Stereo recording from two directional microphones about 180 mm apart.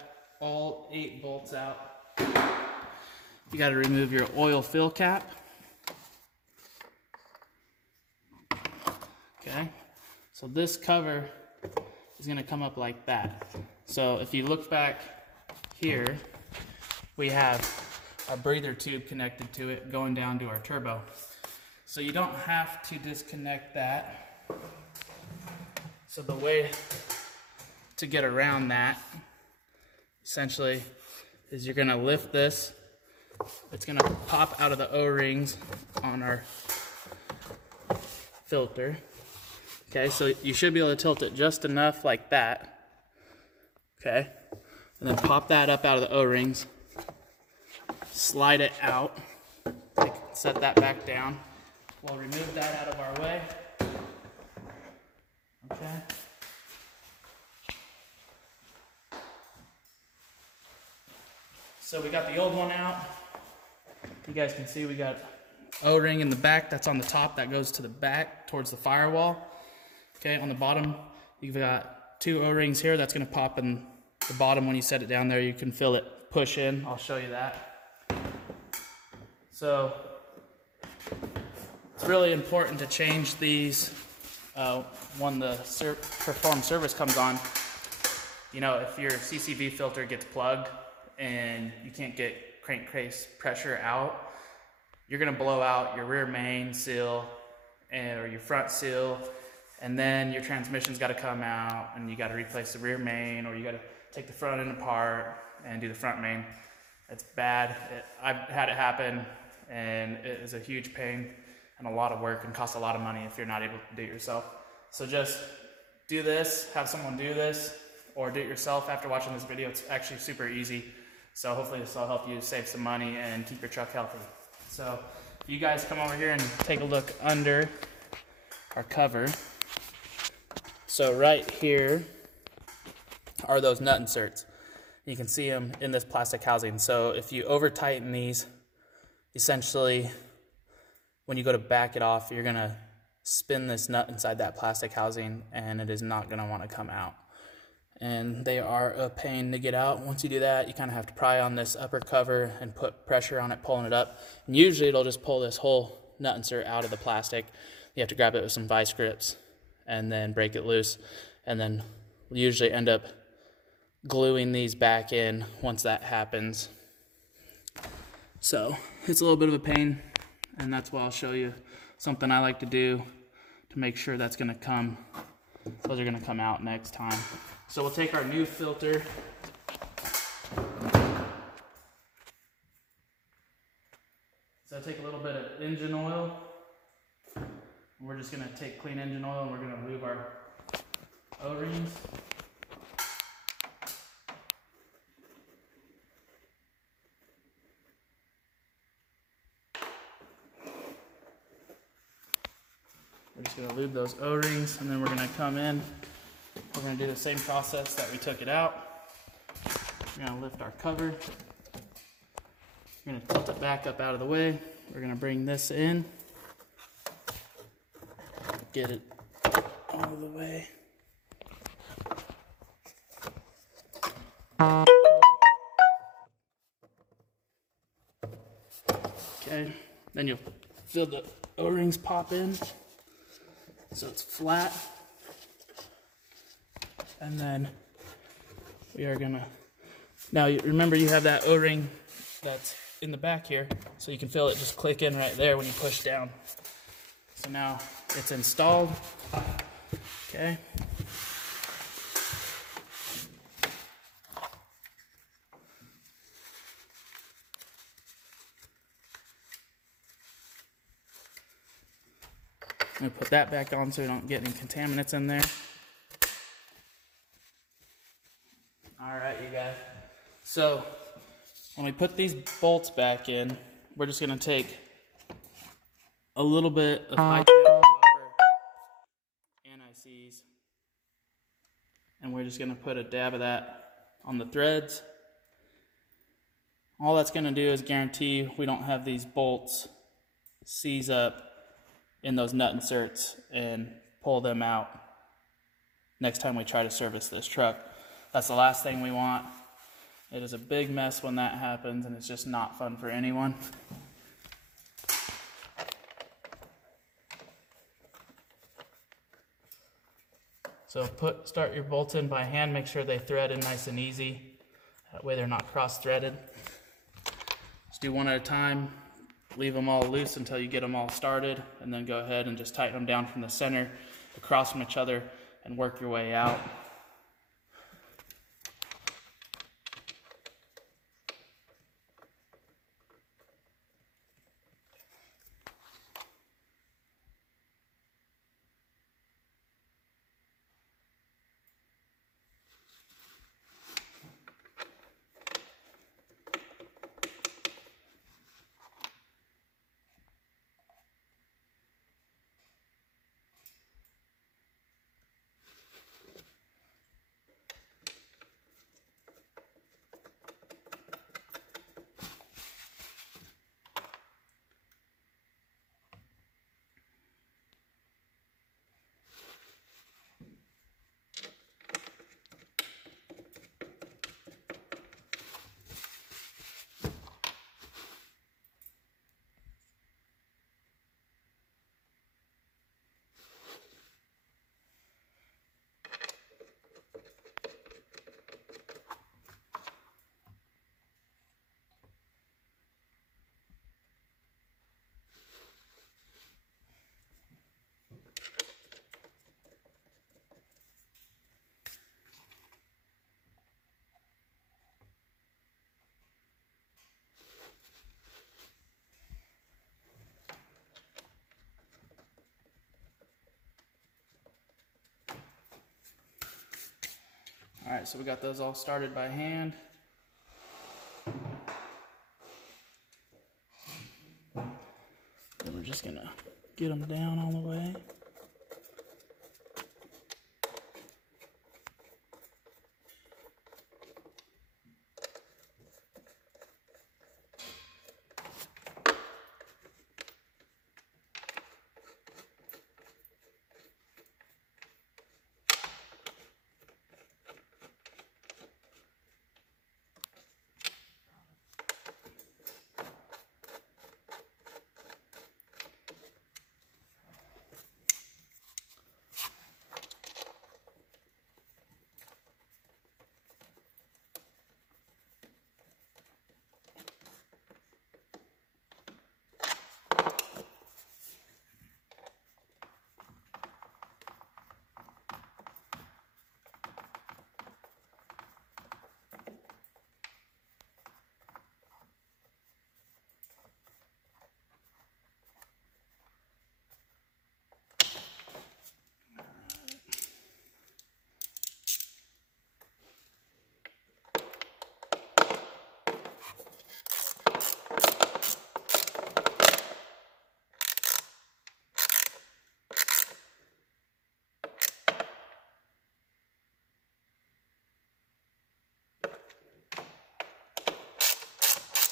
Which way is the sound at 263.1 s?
50° left (ahead or behind).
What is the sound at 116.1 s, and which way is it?
Speech, 15° right (ahead or behind).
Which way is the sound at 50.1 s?
60° left (ahead or behind).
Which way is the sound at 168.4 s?
50° left (ahead or behind).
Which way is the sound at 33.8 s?
70° left (ahead or behind).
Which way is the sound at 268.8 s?
60° left (ahead or behind).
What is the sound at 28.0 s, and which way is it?
Speech, 70° left (ahead or behind).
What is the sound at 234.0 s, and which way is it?
Speech, 60° left (ahead or behind).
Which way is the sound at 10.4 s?
50° left (ahead or behind).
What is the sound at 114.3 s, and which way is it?
Speech, 15° right (ahead or behind).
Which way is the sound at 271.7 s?
55° left (ahead or behind).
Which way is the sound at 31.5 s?
65° left (ahead or behind).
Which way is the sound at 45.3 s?
35° left (ahead or behind).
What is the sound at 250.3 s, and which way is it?
Rub, 55° left (ahead or behind).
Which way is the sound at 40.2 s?
80° left.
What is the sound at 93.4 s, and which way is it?
A man's voice, 5° right (ahead or behind).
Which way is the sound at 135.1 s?
15° left (ahead or behind).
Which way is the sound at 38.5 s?
60° left (ahead or behind).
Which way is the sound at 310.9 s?
45° left (ahead or behind).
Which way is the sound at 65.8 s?
60° left (ahead or behind).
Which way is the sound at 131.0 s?
20° left (ahead or behind).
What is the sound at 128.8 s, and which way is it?
Speech, 60° left (ahead or behind).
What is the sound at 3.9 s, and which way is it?
Speech, 55° left (ahead or behind).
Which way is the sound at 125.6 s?
10° right (ahead or behind).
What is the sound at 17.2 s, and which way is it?
Speech, 55° left (ahead or behind).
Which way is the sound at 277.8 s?
70° left (ahead or behind).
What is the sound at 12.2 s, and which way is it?
Speech, 55° left (ahead or behind).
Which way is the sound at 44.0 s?
5° left (ahead or behind).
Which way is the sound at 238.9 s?
50° left (ahead or behind).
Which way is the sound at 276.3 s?
45° left (ahead or behind).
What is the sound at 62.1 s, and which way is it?
A man's voice, 45° left (ahead or behind).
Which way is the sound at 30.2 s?
80° left.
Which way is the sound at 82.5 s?
60° left (ahead or behind).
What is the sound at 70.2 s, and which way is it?
A man's voice, 55° left (ahead or behind).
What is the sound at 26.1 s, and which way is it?
Speech, 55° left (ahead or behind).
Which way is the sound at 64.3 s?
15° left (ahead or behind).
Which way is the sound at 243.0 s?
35° left (ahead or behind).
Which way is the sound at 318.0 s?
60° left (ahead or behind).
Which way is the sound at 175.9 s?
50° left (ahead or behind).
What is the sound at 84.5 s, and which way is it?
Speech, 40° left (ahead or behind).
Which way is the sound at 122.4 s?
10° right (ahead or behind).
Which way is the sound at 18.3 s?
30° left (ahead or behind).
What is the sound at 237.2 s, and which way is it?
Speech, 30° left (ahead or behind).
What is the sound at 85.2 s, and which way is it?
Speech, 25° left (ahead or behind).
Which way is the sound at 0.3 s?
65° left (ahead or behind).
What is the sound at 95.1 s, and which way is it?
A man's voice, 5° right (ahead or behind).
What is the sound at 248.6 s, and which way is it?
Speech, 50° left (ahead or behind).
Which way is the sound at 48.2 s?
40° left (ahead or behind).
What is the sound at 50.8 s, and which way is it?
Speech, 60° left (ahead or behind).